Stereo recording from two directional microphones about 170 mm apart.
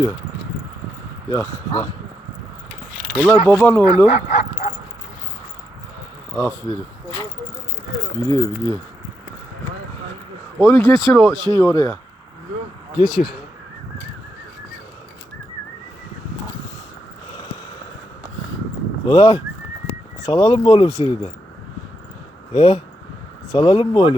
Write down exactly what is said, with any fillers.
Yok bak. Onlar baban oğlum. Aferin. Biliyor biliyor. Onu geçir o şeyi oraya. Geçir. Ulan salalım mı oğlum seni de? He? Salalım mı oğlum?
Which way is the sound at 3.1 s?
10° left (ahead or behind).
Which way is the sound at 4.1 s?
45° left (ahead or behind).